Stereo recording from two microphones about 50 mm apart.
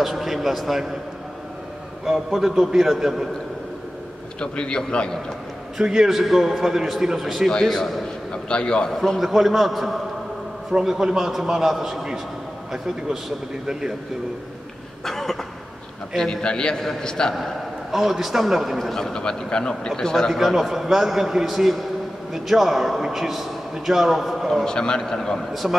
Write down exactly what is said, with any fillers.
Who came last time. Uh, πότε το πήρατε από... Αυτό πριν δύο χρόνια. Two years ago, Father Justinos received this from the Holy Mountain, from the Holy Mountain, Mount Athos in Greece. I thought it was από την Ιταλία. Από την Ιταλία έφερα τη Στάμνα. Oh, τη Στάμνα από την Ιταλία. Από το Βατικανό πριν τέσσερα χρόνια. Από το Βατικανό. From the Vatican he received the jar, which is the jar of... Uh, Samaritan woman.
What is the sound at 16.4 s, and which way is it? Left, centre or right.
A man's voice, centre.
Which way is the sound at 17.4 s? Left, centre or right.
Centre.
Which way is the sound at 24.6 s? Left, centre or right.
Centre.